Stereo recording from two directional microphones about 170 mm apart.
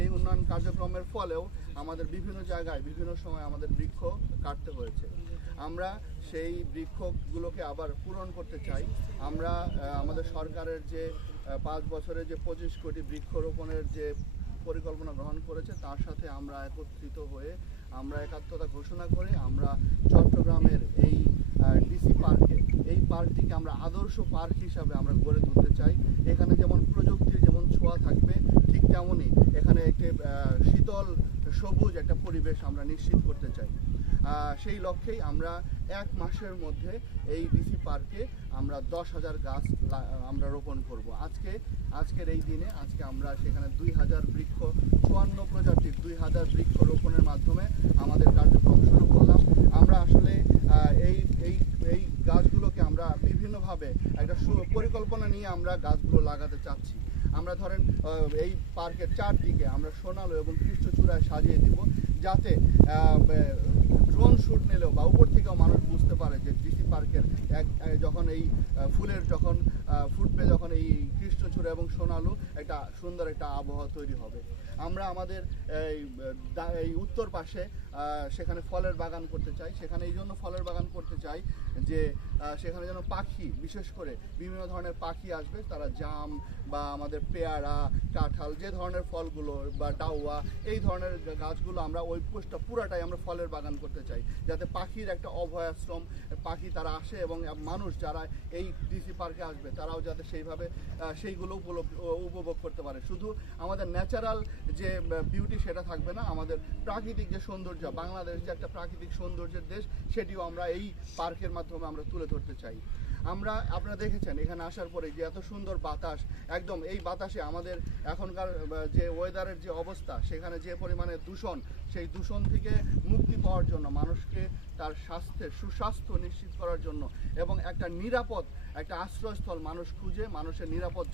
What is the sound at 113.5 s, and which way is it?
Speech, centre (ahead or behind).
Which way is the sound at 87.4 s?
30° right (ahead or behind).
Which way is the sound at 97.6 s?
5° right (ahead or behind).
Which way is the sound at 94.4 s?
5° right (ahead or behind).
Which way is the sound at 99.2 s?
5° right (ahead or behind).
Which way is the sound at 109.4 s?
5° right (ahead or behind).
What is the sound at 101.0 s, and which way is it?
Speech, 5° right (ahead or behind).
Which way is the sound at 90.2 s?
25° right (ahead or behind).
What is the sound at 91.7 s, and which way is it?
Speech, 5° right (ahead or behind).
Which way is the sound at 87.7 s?
5° right (ahead or behind).